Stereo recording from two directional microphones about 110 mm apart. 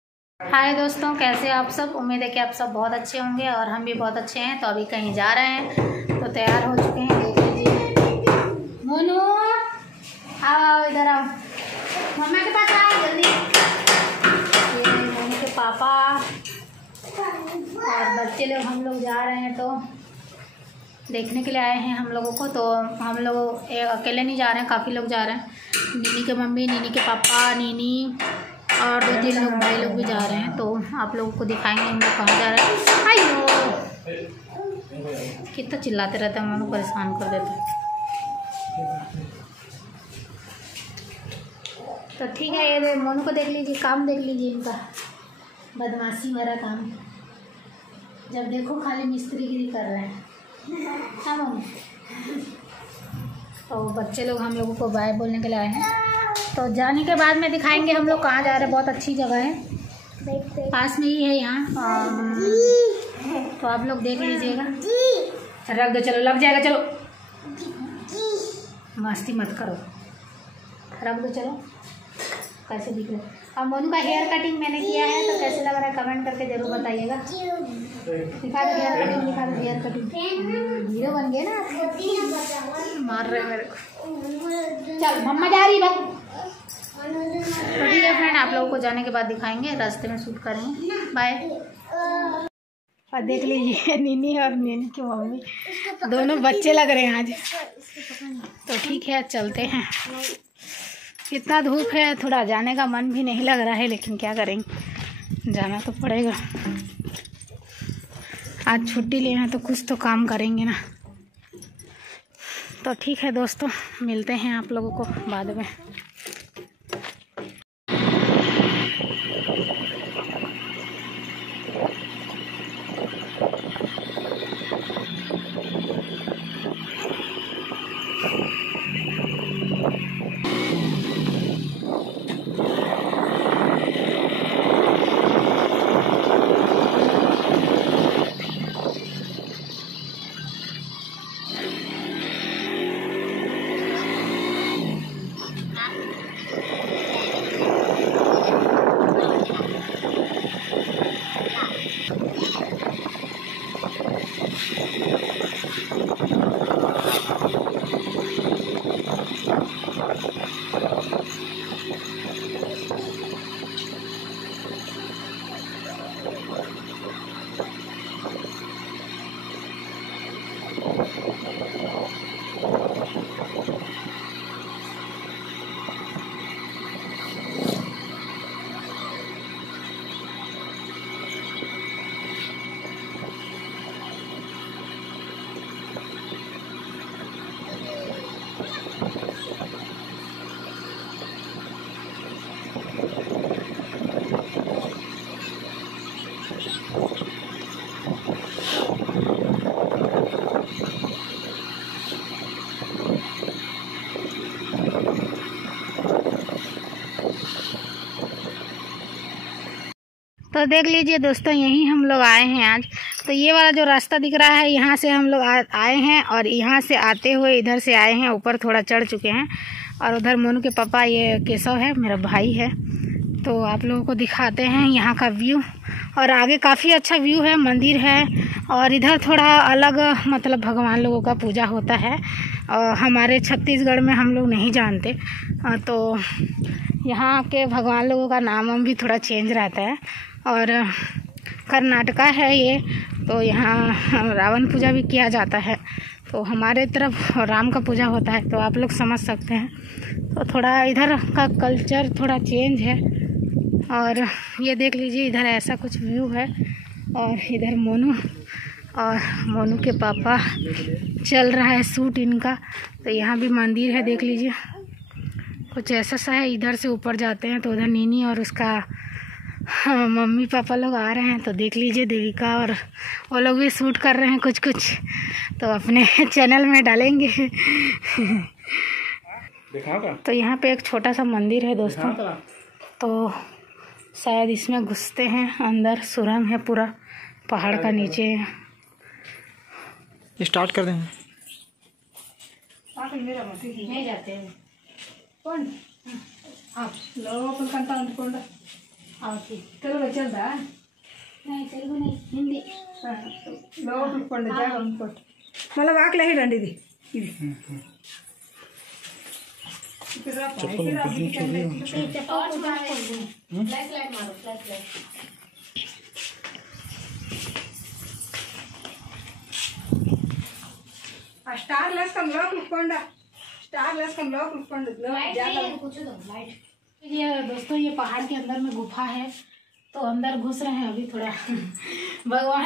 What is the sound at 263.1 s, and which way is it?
A woman's voice, 20° right (ahead or behind).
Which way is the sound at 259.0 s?
15° right (ahead or behind).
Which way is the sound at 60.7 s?
5° left (ahead or behind).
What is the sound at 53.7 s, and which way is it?
A woman's voice, 20° left (ahead or behind).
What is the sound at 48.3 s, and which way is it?
A woman's voice, 55° left (ahead or behind).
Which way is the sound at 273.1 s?
10° right (ahead or behind).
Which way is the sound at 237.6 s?
45° right (ahead or behind).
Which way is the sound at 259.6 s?
35° right (ahead or behind).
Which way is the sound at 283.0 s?
20° left (ahead or behind).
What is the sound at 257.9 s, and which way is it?
Speech, 70° right (ahead or behind).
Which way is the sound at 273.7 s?
30° right (ahead or behind).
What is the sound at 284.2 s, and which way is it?
Speech, 45° right (ahead or behind).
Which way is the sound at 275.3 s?
35° right (ahead or behind).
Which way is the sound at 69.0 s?
15° left (ahead or behind).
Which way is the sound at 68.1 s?
35° right (ahead or behind).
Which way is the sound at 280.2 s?
25° right (ahead or behind).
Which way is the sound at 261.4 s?
40° right (ahead or behind).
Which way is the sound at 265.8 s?
10° right (ahead or behind).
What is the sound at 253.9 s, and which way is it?
Speech, 30° right (ahead or behind).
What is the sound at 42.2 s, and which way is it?
A woman's voice, 25° left (ahead or behind).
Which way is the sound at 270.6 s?
30° right (ahead or behind).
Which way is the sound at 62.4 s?
25° right (ahead or behind).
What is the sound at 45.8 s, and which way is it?
A woman's voice, 45° left (ahead or behind).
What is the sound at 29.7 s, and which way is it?
Dishes, 5° left (ahead or behind).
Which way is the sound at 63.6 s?
15° left (ahead or behind).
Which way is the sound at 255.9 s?
25° right (ahead or behind).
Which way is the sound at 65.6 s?
10° left (ahead or behind).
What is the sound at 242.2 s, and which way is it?
Speech, 45° right (ahead or behind).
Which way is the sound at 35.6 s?
5° left (ahead or behind).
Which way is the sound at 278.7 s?
10° right (ahead or behind).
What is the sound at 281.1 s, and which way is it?
Speech, 40° right (ahead or behind).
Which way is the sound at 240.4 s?
40° right (ahead or behind).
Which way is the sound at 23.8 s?
5° left (ahead or behind).